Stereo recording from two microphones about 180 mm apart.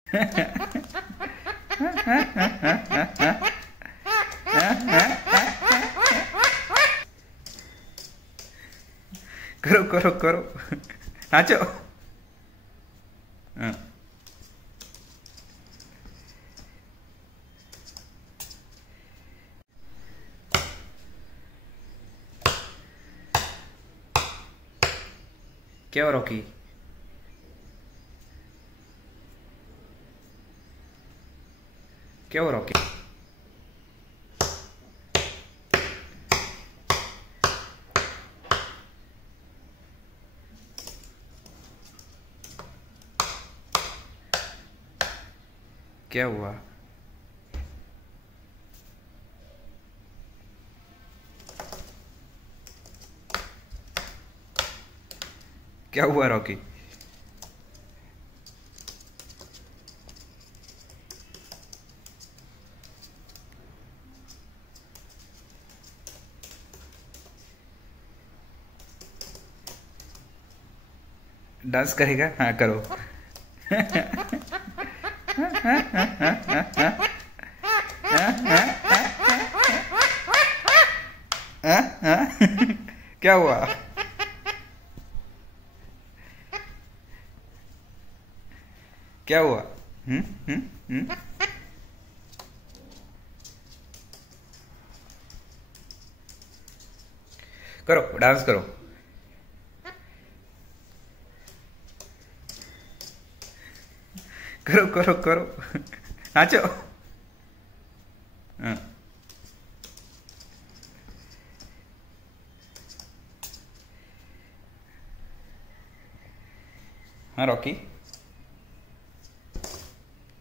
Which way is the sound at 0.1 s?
5° right (ahead or behind).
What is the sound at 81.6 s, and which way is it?
Laughter, 5° right (ahead or behind).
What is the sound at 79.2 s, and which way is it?
Dog, 30° right (ahead or behind).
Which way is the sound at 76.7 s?
15° right (ahead or behind).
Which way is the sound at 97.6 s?
10° right (ahead or behind).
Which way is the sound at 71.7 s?
5° right (ahead or behind).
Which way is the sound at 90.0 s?
5° right (ahead or behind).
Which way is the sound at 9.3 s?
10° right (ahead or behind).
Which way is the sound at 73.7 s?
5° right (ahead or behind).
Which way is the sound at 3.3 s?
15° right (ahead or behind).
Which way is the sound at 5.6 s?
30° right (ahead or behind).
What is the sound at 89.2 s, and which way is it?
Speech, 10° right (ahead or behind).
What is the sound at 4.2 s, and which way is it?
Babbling, 15° right (ahead or behind).